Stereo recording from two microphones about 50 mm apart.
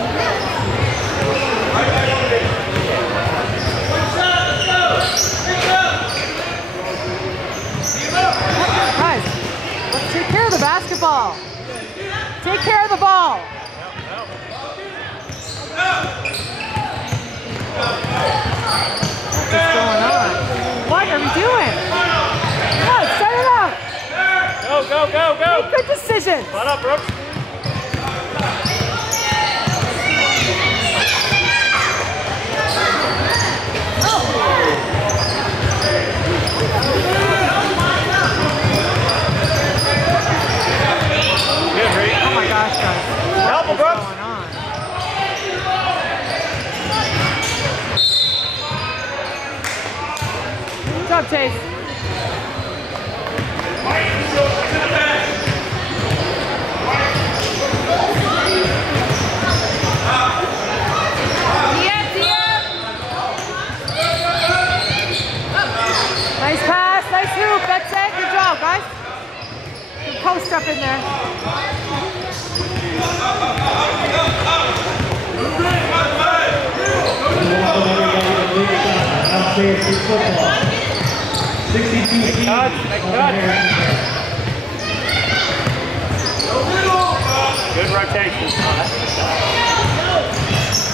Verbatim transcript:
Basketball. Take care of the ball. What's going on? What are we doing? No, set it up. Go, go, go, go. Make good decisions. Spot up, Brooks. Help him, Brooks. What's up, Chase? Nice pass, nice hoop. That's it. Good job, guys. Good post up in there. Cut, cut. Good rotation.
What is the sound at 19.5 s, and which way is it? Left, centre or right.
Basketball bounce, centre.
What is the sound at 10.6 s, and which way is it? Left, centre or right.
Basketball bounce, right.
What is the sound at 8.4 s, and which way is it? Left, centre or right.
Basketball bounce, centre.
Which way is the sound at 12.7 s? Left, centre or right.
Right.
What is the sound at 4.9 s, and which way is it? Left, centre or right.
Basketball bounce, centre.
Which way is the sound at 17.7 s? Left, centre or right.
Centre.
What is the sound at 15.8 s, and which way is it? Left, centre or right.
Basketball bounce, centre.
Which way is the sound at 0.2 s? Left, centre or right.
Centre.